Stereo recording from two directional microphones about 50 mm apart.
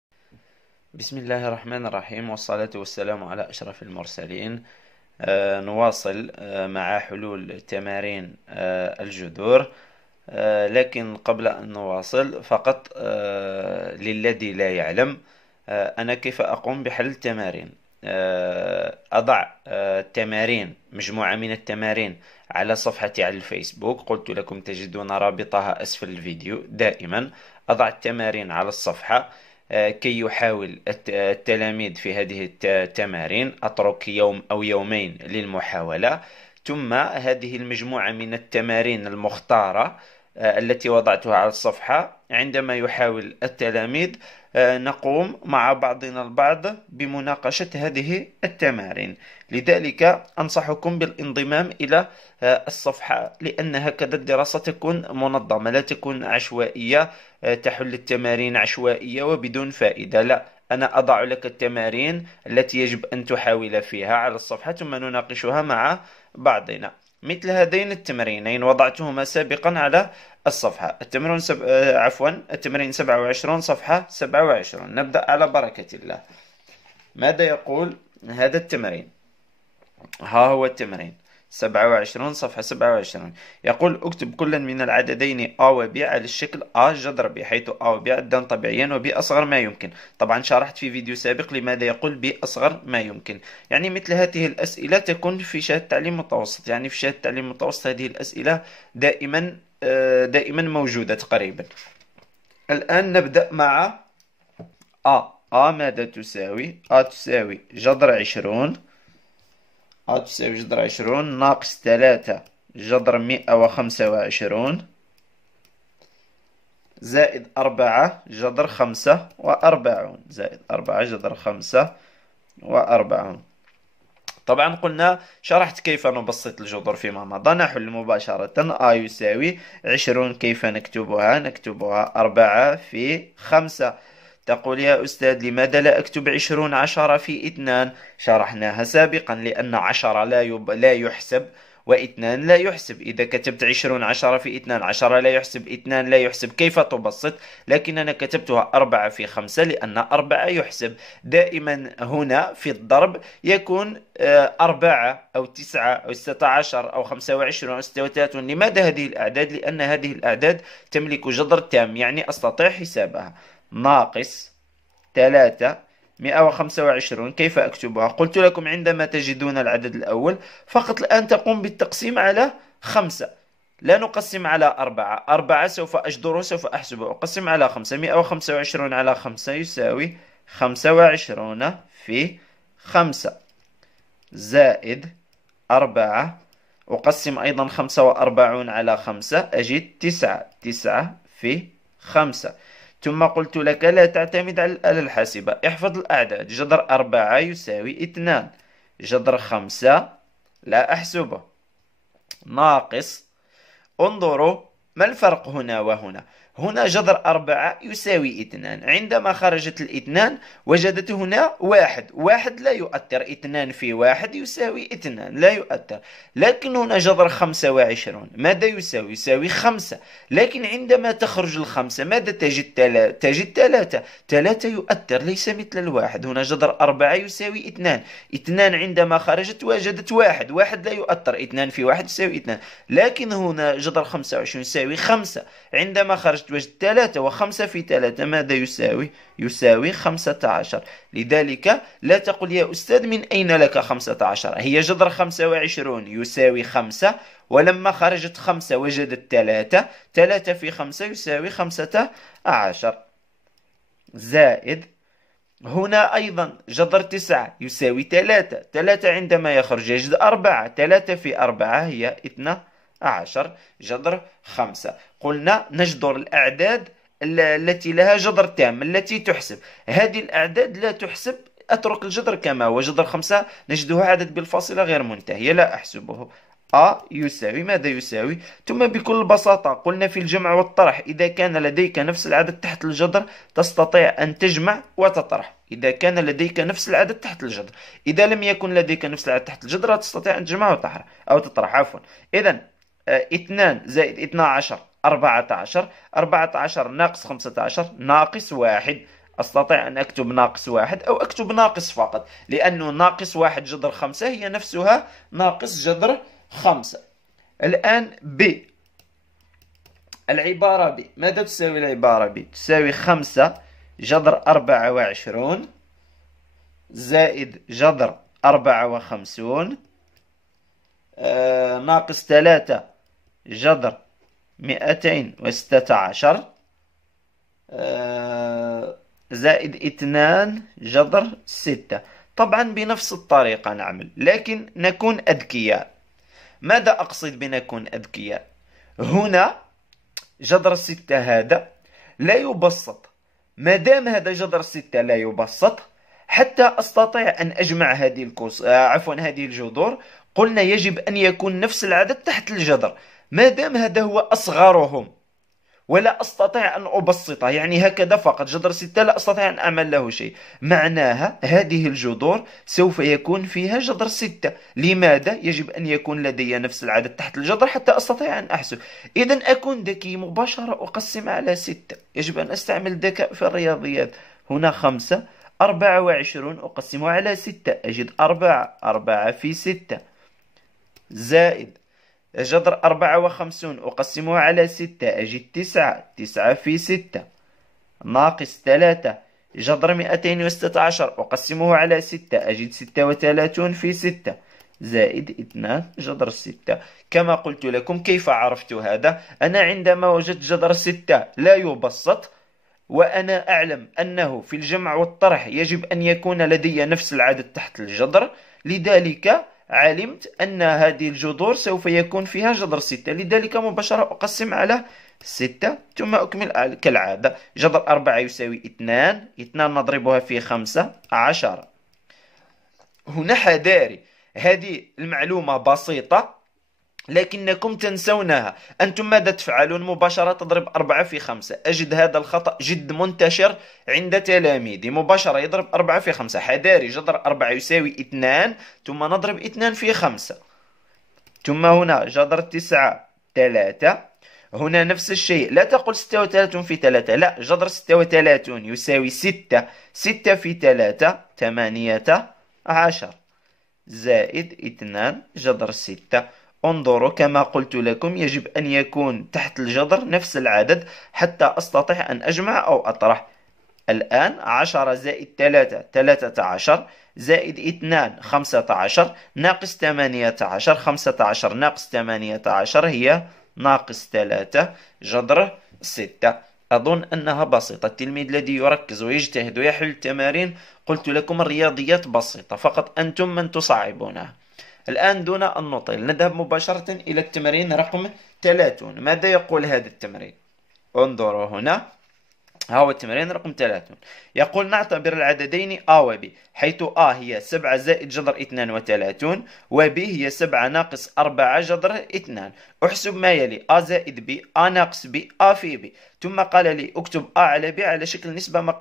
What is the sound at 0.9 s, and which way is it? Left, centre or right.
Speech, left.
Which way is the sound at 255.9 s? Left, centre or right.
Centre.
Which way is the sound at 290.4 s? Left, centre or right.
Right.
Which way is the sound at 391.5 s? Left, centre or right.
Right.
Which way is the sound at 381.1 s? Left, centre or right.
Centre.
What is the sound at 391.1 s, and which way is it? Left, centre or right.
Speech, right.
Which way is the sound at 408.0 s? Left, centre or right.
Centre.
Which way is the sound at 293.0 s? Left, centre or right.
Centre.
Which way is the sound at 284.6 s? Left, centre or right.
Centre.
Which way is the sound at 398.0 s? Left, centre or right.
Left.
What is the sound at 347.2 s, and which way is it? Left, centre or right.
Speech, centre.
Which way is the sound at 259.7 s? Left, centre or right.
Centre.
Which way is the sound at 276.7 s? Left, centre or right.
Centre.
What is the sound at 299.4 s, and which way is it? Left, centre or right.
Speech, right.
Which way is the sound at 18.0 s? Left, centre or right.
Centre.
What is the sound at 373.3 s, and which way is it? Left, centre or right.
Speech, right.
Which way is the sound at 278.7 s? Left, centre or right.
Right.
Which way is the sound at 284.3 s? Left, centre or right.
Centre.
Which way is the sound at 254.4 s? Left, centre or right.
Right.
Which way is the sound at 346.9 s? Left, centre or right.
Right.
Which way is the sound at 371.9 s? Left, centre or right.
Centre.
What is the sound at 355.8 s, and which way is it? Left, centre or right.
Speech, centre.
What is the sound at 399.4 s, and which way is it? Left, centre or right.
A man's voice, right.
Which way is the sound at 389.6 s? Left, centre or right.
Right.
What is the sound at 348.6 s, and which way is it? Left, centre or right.
Speech, centre.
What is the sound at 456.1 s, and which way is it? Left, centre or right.
A man's voice, centre.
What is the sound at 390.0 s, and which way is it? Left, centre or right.
Speech, centre.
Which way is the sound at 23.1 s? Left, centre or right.
Centre.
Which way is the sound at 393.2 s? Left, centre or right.
Right.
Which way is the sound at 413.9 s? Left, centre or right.
Centre.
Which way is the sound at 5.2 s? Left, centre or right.
Centre.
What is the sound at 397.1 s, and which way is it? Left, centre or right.
Speech, centre.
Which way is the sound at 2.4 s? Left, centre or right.
Centre.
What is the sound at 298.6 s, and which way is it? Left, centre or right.
A man's voice, centre.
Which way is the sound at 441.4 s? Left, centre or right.
Right.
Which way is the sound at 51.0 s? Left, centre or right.
Centre.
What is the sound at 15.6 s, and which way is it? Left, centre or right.
Speech, centre.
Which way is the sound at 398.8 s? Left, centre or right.
Centre.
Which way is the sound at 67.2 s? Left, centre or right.
Centre.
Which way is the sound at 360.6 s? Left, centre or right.
Centre.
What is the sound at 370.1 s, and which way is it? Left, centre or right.
Speech, right.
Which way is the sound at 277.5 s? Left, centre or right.
Centre.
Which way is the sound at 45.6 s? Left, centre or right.
Centre.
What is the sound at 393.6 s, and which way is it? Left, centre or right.
A man's voice, right.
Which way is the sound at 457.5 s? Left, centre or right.
Right.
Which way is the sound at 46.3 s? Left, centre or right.
Left.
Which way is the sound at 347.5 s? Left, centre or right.
Right.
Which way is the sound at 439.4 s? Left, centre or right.
Centre.